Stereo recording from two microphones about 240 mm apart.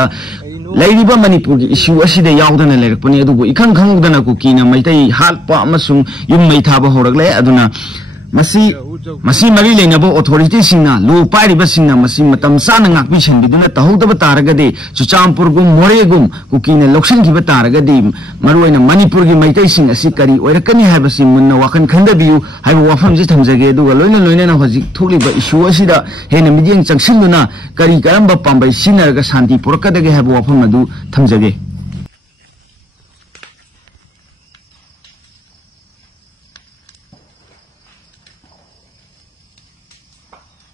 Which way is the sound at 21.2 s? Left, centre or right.
Centre.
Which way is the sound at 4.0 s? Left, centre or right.
Centre.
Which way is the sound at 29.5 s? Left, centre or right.
Centre.